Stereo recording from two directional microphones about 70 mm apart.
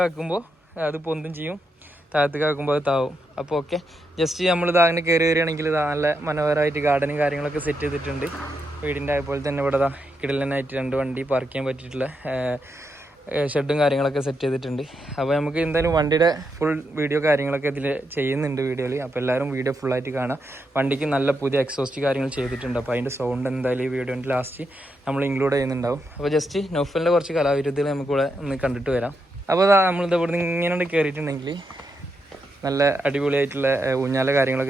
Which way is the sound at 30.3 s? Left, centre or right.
Right.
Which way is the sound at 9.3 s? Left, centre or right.
Right.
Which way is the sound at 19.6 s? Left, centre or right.
Right.